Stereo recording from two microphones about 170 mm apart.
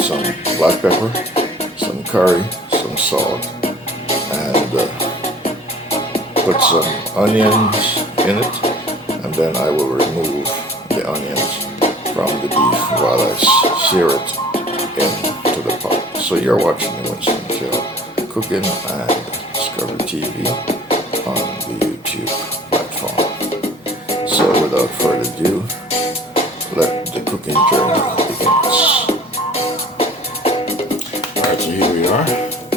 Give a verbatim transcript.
some black pepper, some curry, some salt, and uh, put some onions in it, and then I will remove the onions from the beef while I sear it into the pot. So you're watching the Winston Gel Cooking and Discovery T V on the YouTube platform. So without further ado, let the cooking journey begin. Alright, so here we are.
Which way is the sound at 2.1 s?
10° right (ahead or behind).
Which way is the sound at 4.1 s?
35° left (ahead or behind).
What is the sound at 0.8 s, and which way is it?
Speech, 10° right (ahead or behind).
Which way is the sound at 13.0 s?
30° left (ahead or behind).